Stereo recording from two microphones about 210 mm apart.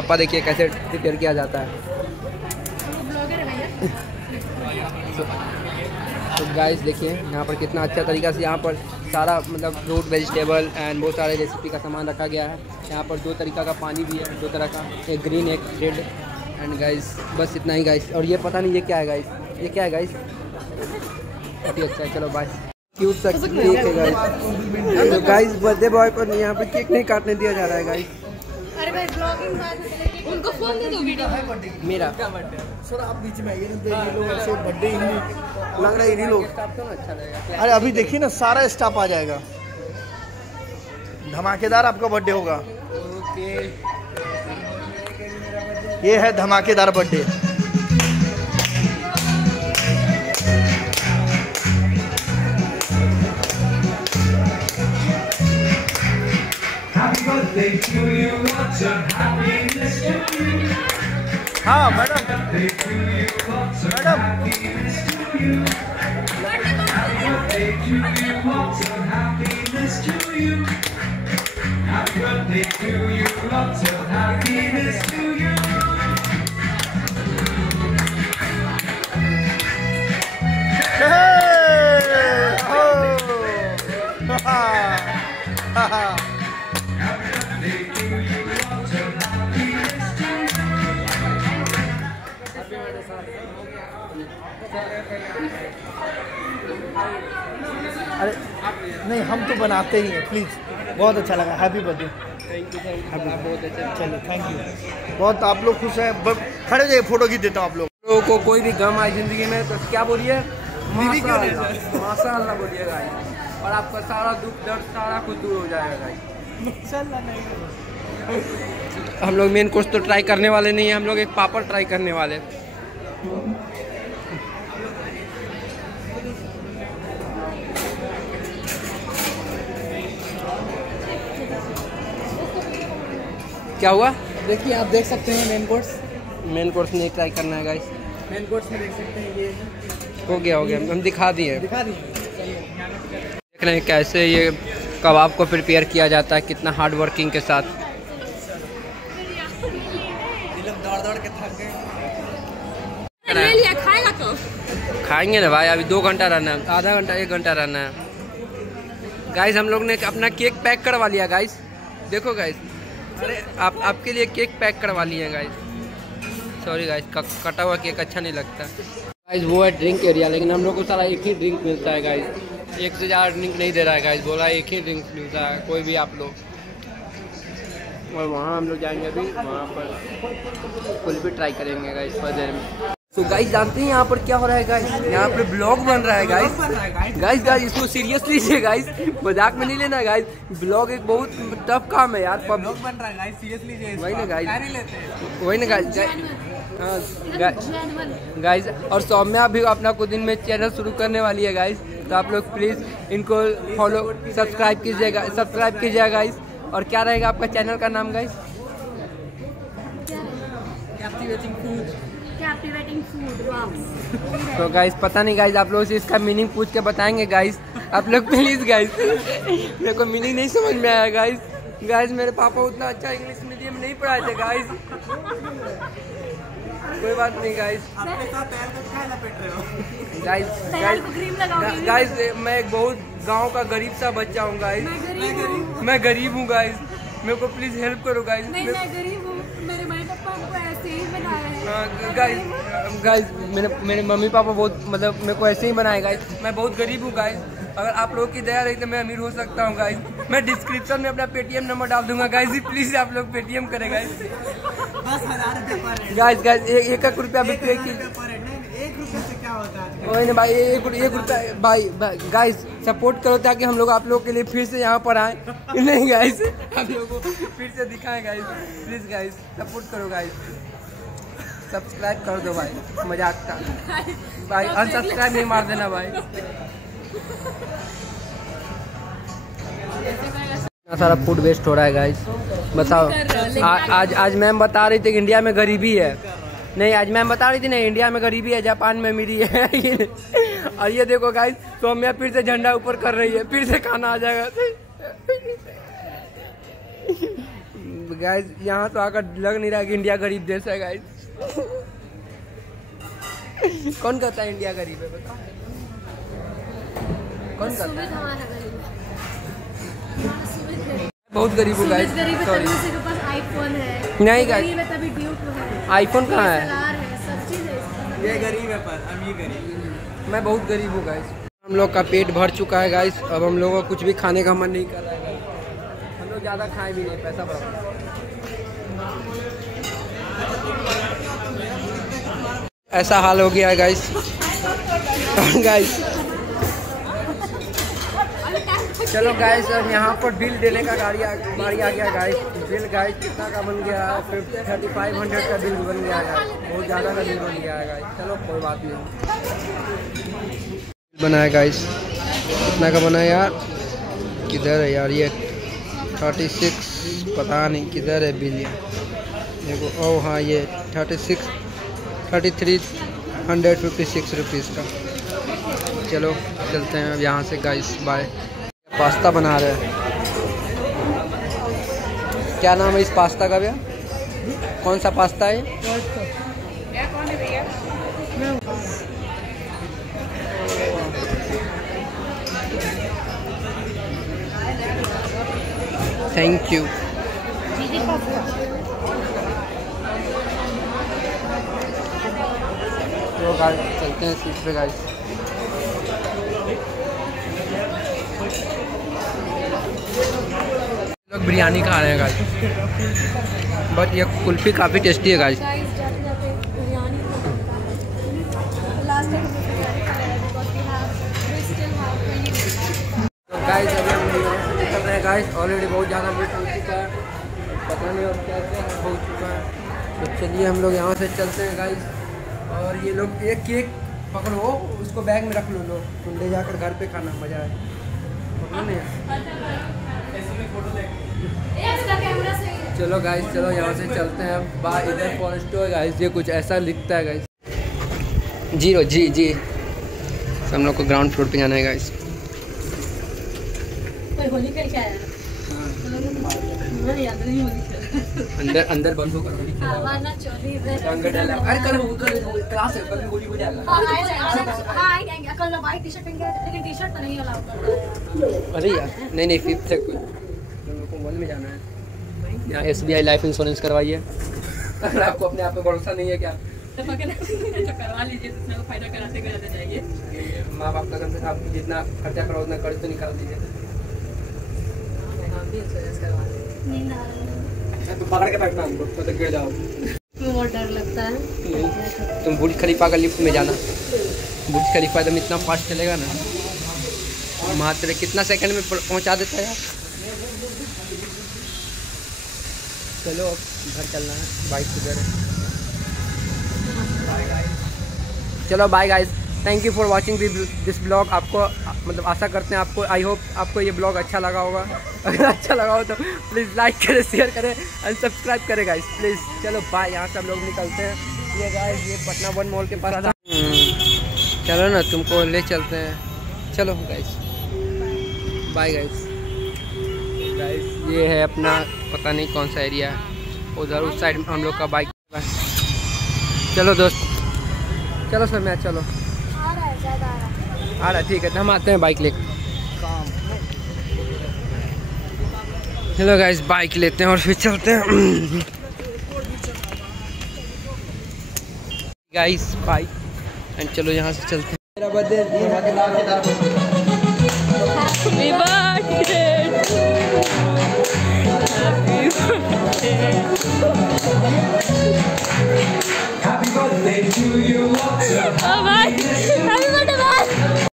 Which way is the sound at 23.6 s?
Centre (ahead or behind).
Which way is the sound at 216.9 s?
Centre (ahead or behind).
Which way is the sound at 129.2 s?
Centre (ahead or behind).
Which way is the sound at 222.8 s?
15° right (ahead or behind).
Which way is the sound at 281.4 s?
10° left (ahead or behind).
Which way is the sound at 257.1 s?
10° left (ahead or behind).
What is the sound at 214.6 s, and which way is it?
A man's voice, 10° left (ahead or behind).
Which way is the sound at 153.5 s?
45° left (ahead or behind).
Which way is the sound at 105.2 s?
15° left (ahead or behind).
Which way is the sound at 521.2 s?
25° right (ahead or behind).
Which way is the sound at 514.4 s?
Centre (ahead or behind).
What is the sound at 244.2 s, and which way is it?
A man's voice, 10° left (ahead or behind).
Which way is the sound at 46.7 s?
Centre (ahead or behind).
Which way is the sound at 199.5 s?
5° left (ahead or behind).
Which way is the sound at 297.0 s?
15° left (ahead or behind).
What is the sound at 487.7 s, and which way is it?
Speech, centre (ahead or behind).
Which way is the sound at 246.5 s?
10° right (ahead or behind).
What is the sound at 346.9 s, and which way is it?
A man's voice, centre (ahead or behind).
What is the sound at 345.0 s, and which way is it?
A man's voice, 5° right (ahead or behind).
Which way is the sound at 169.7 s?
Centre (ahead or behind).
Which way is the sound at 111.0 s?
Centre (ahead or behind).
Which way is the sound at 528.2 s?
15° right (ahead or behind).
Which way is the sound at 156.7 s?
15° left (ahead or behind).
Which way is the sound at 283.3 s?
Centre (ahead or behind).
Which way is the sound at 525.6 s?
Centre (ahead or behind).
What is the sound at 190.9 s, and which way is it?
A man's voice, centre (ahead or behind).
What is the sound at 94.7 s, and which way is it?
A man's voice, centre (ahead or behind).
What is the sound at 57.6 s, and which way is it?
Music, centre (ahead or behind).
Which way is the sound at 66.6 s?
Centre (ahead or behind).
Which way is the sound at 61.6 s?
Centre (ahead or behind).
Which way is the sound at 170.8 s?
20° left (ahead or behind).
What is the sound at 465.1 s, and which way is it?
Speech, 20° right (ahead or behind).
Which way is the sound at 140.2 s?
5° left (ahead or behind).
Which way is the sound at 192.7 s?
5° left (ahead or behind).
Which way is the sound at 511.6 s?
Centre (ahead or behind).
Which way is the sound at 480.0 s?
Centre (ahead or behind).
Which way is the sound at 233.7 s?
10° right (ahead or behind).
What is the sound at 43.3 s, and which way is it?
Music, centre (ahead or behind).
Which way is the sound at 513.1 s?
Centre (ahead or behind).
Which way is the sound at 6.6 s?
20° left (ahead or behind).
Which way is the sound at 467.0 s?
Centre (ahead or behind).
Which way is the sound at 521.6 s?
Centre (ahead or behind).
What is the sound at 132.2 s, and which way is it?
Chatter, centre (ahead or behind).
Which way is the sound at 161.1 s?
15° right (ahead or behind).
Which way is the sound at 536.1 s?
5° right (ahead or behind).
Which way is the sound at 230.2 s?
5° right (ahead or behind).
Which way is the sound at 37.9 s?
Centre (ahead or behind).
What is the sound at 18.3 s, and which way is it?
Speech, 10° left (ahead or behind).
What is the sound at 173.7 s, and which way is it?
Speech, 30° left (ahead or behind).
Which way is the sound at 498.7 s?
10° right (ahead or behind).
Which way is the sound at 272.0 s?
15° right (ahead or behind).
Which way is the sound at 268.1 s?
10° right (ahead or behind).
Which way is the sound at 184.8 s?
Centre (ahead or behind).